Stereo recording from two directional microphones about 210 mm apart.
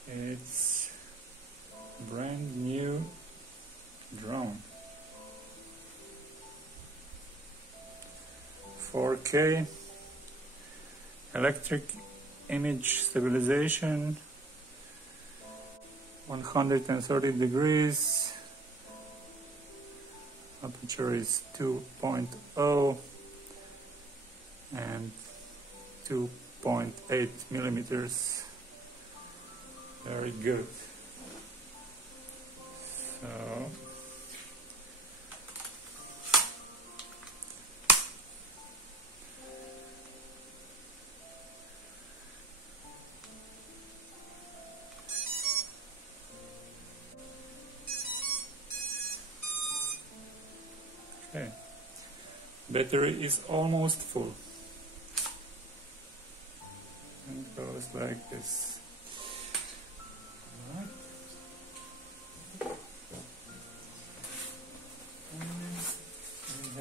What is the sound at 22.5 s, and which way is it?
Speech, 15° right (ahead or behind).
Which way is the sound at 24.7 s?
15° right (ahead or behind).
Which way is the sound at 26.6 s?
15° right (ahead or behind).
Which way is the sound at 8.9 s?
15° right (ahead or behind).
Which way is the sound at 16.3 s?
20° right (ahead or behind).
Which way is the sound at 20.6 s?
15° right (ahead or behind).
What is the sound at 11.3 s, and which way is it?
Speech, 5° right (ahead or behind).